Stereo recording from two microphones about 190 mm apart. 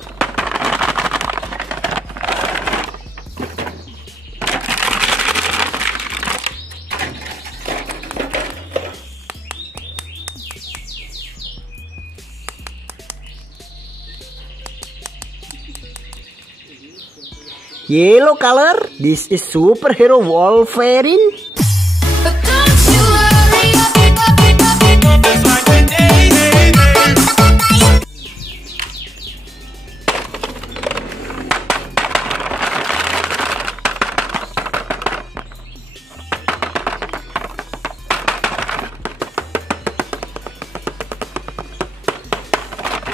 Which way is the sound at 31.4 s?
5° right (ahead or behind).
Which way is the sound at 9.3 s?
10° right (ahead or behind).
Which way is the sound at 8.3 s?
40° right (ahead or behind).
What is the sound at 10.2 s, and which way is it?
Bird, 15° right (ahead or behind).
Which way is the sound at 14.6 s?
15° right (ahead or behind).